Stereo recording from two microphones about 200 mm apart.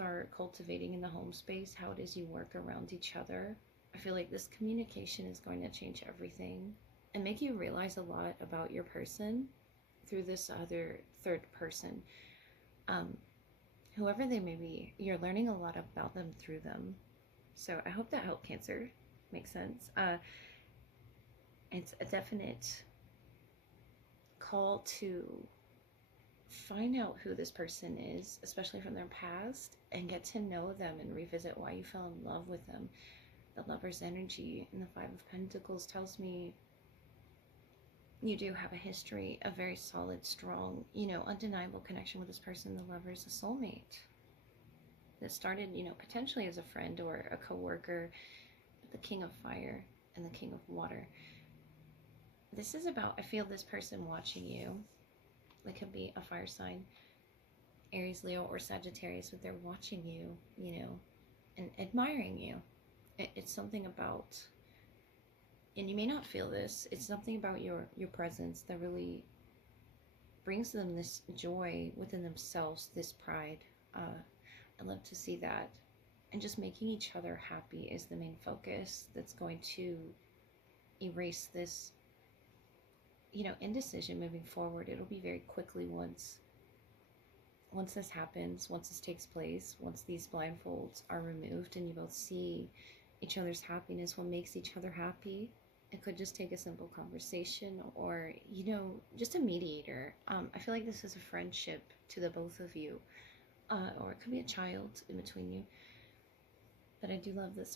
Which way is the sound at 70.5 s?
60° right (ahead or behind).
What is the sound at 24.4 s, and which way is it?
Speech, 60° right (ahead or behind).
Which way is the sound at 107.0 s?
60° right (ahead or behind).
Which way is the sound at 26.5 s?
60° right (ahead or behind).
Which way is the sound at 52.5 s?
60° right (ahead or behind).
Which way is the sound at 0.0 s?
55° right (ahead or behind).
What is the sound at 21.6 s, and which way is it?
Speech, 55° right (ahead or behind).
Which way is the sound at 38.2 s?
60° right (ahead or behind).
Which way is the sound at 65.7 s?
60° right (ahead or behind).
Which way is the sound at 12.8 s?
60° right (ahead or behind).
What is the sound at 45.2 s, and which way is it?
Speech, 60° right (ahead or behind).